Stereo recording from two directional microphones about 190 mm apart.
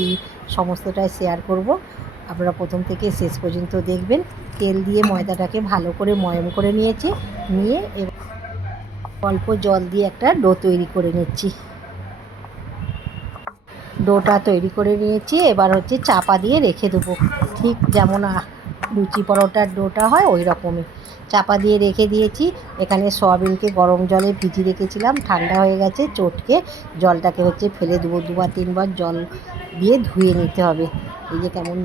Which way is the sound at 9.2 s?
20° right (ahead or behind).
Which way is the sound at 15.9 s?
20° right (ahead or behind).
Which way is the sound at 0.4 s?
15° right (ahead or behind).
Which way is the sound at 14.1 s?
20° right (ahead or behind).